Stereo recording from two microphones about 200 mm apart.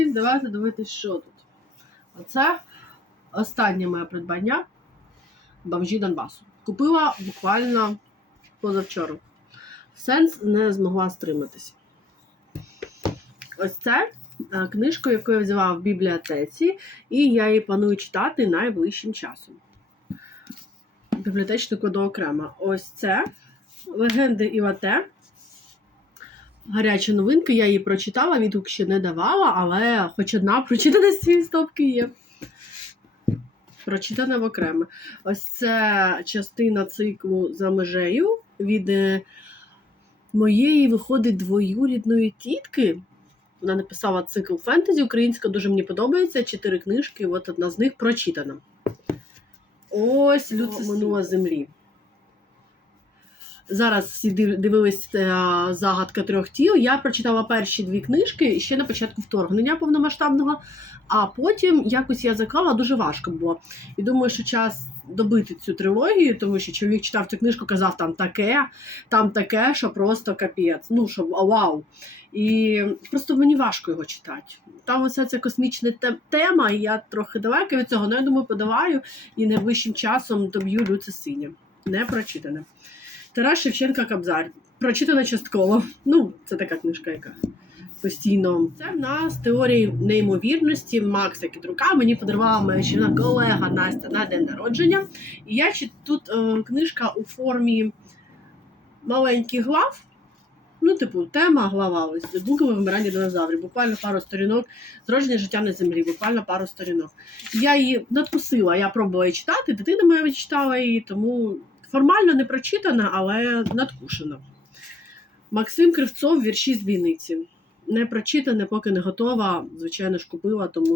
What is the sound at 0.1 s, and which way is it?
Speech, 15° right (ahead or behind).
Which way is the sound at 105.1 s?
15° right (ahead or behind).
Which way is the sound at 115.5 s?
10° right (ahead or behind).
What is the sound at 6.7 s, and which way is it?
Speech, 15° right (ahead or behind).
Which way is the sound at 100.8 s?
15° right (ahead or behind).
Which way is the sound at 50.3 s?
15° right (ahead or behind).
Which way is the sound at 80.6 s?
15° right (ahead or behind).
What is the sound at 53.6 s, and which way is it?
Speech, 10° right (ahead or behind).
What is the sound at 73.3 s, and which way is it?
Speech, 15° right (ahead or behind).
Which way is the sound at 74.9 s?
15° right (ahead or behind).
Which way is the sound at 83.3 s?
15° right (ahead or behind).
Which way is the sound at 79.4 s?
15° right (ahead or behind).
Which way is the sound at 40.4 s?
10° right (ahead or behind).